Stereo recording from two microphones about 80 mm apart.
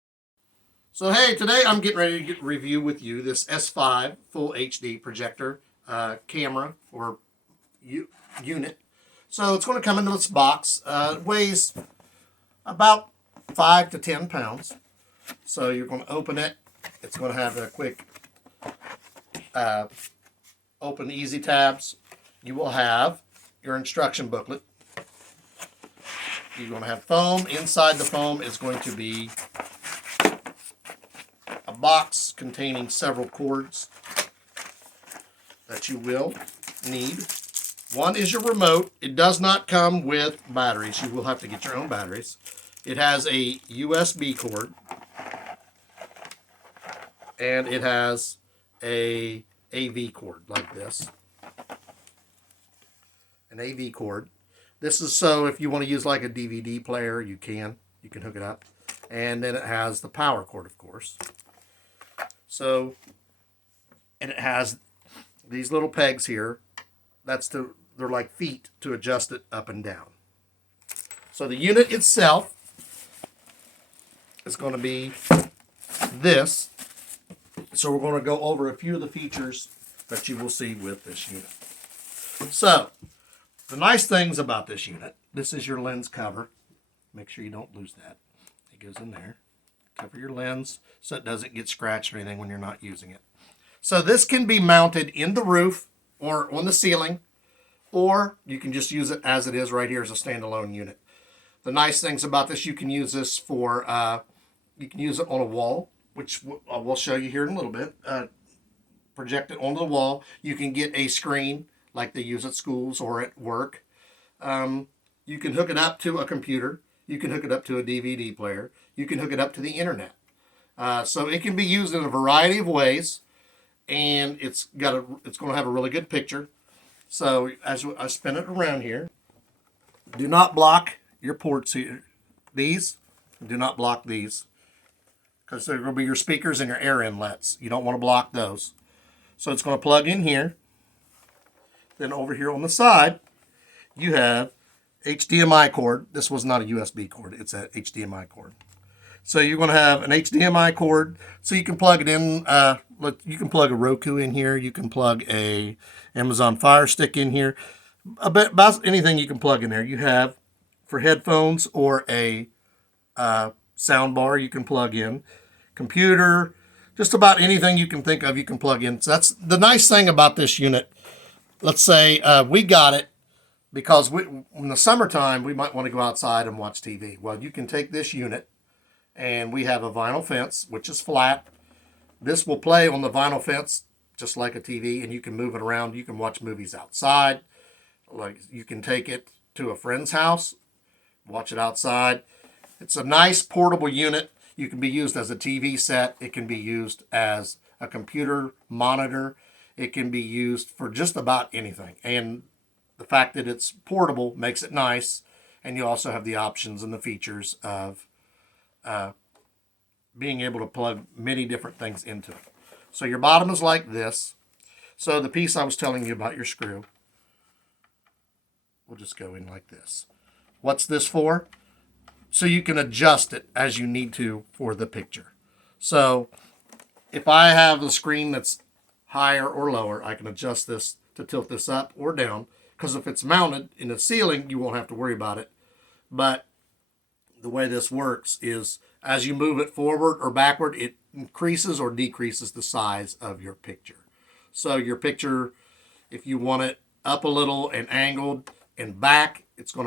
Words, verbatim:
So hey, today I'm getting ready to get review with you this S five Full H D projector uh, camera or u unit. So it's going to come into this box. Uh, it weighs about five to ten pounds. So you're going to open it. It's going to have a quick uh, open easy tabs. You will have your instruction booklet. You're going to have foam. Inside the foam is going to be a box containing several cords that you will need. One is your remote. It does not come with batteries. You will have to get your own batteries. It has a U S B cord. And it has a A V cord like this. An A V cord. This is so if you want to use like a D V D player, you can. You can hook it up. And then it has the power cord, of course. So, and it has these little pegs here. That's to, they're like feet to adjust it up and down. So the unit itself is going to be this. So we're going to go over a few of the features that you will see with this unit. So, the nice things about this unit, this is your lens cover. Make sure you don't lose that. It goes in there. Cover your lens so it doesn't get scratched or anything when you're not using it. So this can be mounted in the roof or on the ceiling, or you can just use it as it is right here as a standalone unit. The nice things about this, you can use this for, uh, you can use it on a wall, which we'll show you here in a little bit. Uh, project it onto the wall. You can get a screen like they use at schools or at work. Um, you can hook it up to a computer. You can hook it up to a D V D player. You can hook it up to the internet. Uh, so it can be used in a variety of ways, and it's got a, it's going to have a really good picture. So as I spin it around here, do not block your ports here. These, do not block these, because they're going to be your speakers and your air inlets. You don't want to block those. So it's going to plug in here. Then over here on the side, you have H D M I cord. This was not a U S B cord. It's a H D M I cord. So you're going to have an H D M I cord. So you can plug it in. Uh, you can plug a Roku in here. You can plug a Amazon Fire Stick in here. About anything you can plug in there. You have for headphones or a uh, sound bar you can plug in. Computer. Just about anything you can think of you can plug in. So that's the nice thing about this unit. Let's say uh, we got it because we, in the summertime, we might want to go outside and watch T V. Well, you can take this unit, and we have a vinyl fence, which is flat. This will play on the vinyl fence just like a T V, and you can move it around. You can watch movies outside. Like you can take it to a friend's house, watch it outside. It's a nice portable unit. You can be used as a T V set. It can be used as a computer monitor. It can be used for just about anything. And the fact that it's portable makes it nice. And you also have the options and the features of uh, being able to plug many different things into it. So your bottom is like this. So the piece I was telling you about, your screw, will just go in like this. What's this for? So you can adjust it as you need to for the picture. So if I have the screen that's higher or lower, I can adjust this to tilt this up or down, because if it's mounted in the ceiling, you won't have to worry about it. But the way this works is as you move it forward or backward, it increases or decreases the size of your picture. So your picture, if you want it up a little and angled and back, it's going to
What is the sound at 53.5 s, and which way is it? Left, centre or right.
Speech, right.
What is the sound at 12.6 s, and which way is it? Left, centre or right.
Speech, centre.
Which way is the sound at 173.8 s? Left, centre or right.
Right.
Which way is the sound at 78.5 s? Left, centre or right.
Right.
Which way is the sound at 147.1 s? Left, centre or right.
Right.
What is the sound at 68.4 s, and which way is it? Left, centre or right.
Speech, right.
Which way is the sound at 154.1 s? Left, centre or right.
Right.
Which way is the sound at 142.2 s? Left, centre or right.
Right.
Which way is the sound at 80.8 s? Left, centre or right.
Centre.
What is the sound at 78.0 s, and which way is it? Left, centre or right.
Speech, right.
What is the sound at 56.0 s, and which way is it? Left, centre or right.
Speech, right.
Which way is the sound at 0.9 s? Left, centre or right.
Centre.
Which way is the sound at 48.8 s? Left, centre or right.
Centre.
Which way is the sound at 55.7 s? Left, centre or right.
Right.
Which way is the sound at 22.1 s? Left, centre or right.
Centre.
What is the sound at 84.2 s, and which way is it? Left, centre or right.
Speech, centre.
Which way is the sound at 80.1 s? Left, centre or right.
Right.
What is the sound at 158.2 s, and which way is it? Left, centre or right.
Speech, right.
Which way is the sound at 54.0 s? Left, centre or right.
Centre.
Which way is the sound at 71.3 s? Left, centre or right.
Centre.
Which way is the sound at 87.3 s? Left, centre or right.
Left.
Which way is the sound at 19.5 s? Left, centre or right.
Centre.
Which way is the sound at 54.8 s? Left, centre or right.
Centre.